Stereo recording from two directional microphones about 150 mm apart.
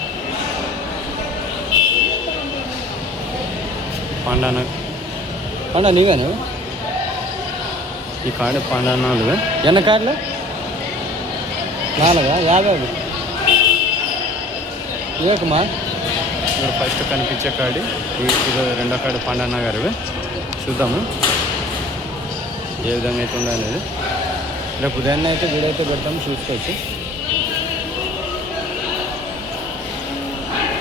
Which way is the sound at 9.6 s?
30° right (ahead or behind).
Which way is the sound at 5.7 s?
40° right (ahead or behind).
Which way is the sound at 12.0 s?
45° right (ahead or behind).